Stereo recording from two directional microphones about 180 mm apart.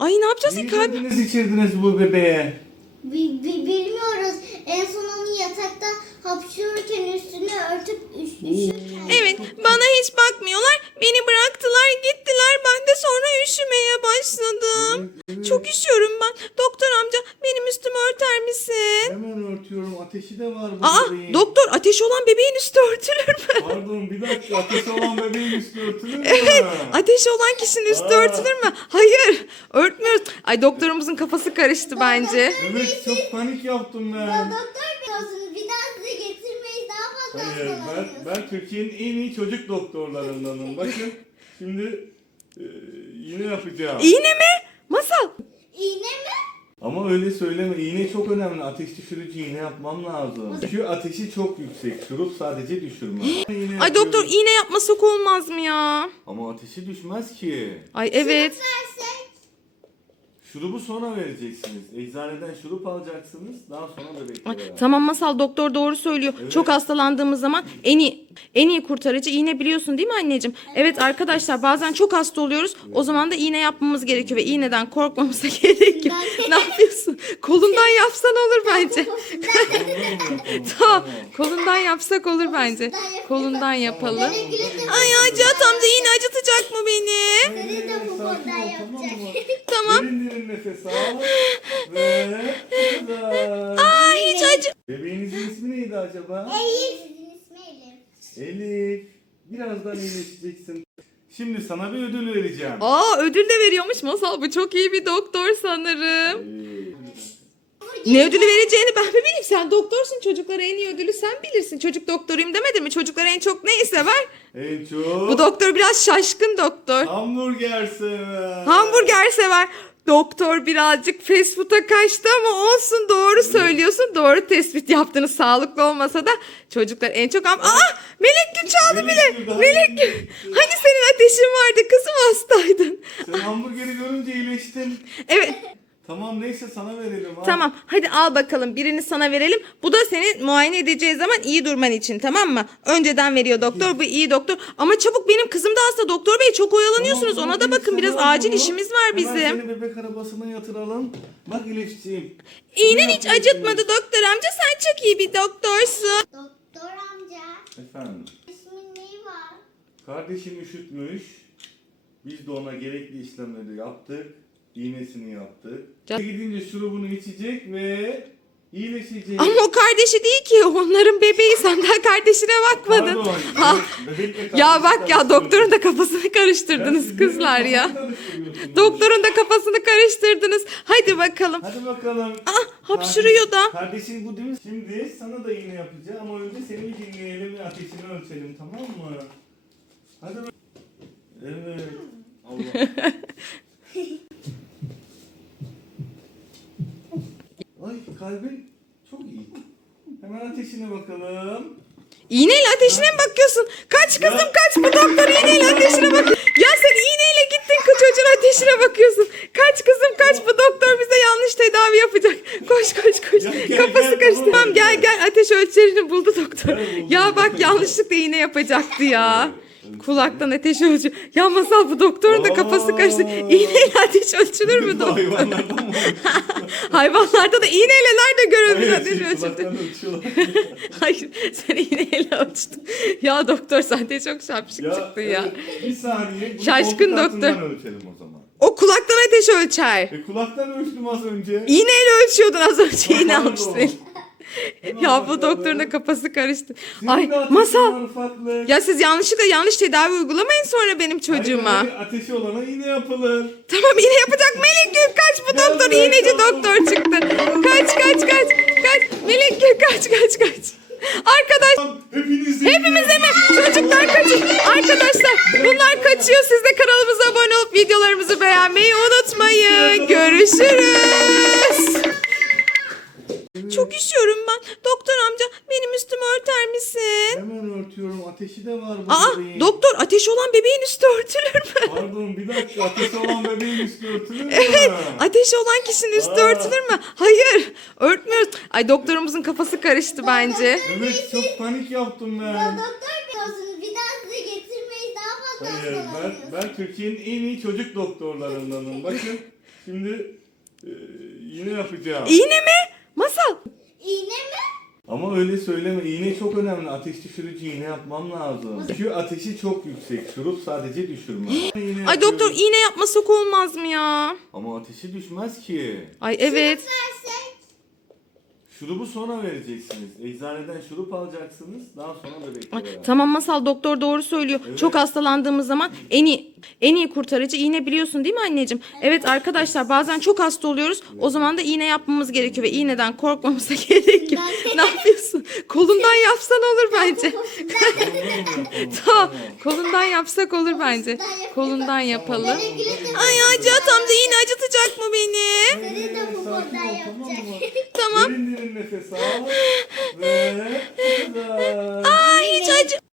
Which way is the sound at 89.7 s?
Centre (ahead or behind).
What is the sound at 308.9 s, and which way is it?
A woman's voice, centre (ahead or behind).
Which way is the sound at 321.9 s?
Centre (ahead or behind).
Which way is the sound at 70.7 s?
10° right (ahead or behind).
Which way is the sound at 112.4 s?
5° left (ahead or behind).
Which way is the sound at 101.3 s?
5° left (ahead or behind).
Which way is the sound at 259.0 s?
Centre (ahead or behind).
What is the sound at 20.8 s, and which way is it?
A child's voice, centre (ahead or behind).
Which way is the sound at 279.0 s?
Centre (ahead or behind).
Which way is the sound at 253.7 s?
Centre (ahead or behind).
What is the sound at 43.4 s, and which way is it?
Speech, centre (ahead or behind).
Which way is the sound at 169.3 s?
Centre (ahead or behind).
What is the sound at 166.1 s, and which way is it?
A woman's voice, centre (ahead or behind).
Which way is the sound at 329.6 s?
5° right (ahead or behind).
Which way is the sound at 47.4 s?
Centre (ahead or behind).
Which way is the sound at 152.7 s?
Centre (ahead or behind).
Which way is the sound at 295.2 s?
20° right (ahead or behind).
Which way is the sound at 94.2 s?
Centre (ahead or behind).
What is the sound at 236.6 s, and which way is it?
A child's voice, 5° right (ahead or behind).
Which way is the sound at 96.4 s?
10° right (ahead or behind).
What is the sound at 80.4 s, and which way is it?
A woman's voice, centre (ahead or behind).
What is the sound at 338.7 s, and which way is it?
Speech, centre (ahead or behind).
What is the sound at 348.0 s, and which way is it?
Speech, centre (ahead or behind).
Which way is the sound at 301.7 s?
5° left (ahead or behind).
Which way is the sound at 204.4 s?
5° right (ahead or behind).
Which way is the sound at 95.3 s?
5° left (ahead or behind).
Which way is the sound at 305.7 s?
Centre (ahead or behind).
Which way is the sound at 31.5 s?
Centre (ahead or behind).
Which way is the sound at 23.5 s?
Centre (ahead or behind).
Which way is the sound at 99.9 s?
15° right (ahead or behind).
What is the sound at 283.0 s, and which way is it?
Speech, centre (ahead or behind).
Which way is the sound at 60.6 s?
Centre (ahead or behind).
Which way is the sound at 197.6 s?
Centre (ahead or behind).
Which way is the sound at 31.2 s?
15° left (ahead or behind).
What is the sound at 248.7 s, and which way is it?
A child's voice, centre (ahead or behind).